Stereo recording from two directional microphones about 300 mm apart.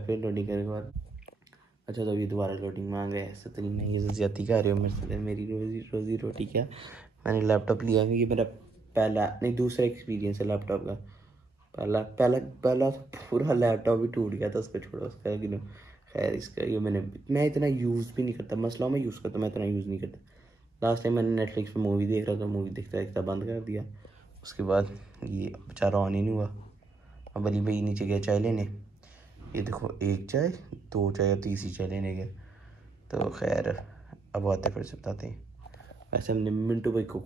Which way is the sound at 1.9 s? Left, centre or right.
Centre.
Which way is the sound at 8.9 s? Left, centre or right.
Centre.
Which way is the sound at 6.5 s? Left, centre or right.
Right.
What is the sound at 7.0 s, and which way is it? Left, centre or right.
Speech, centre.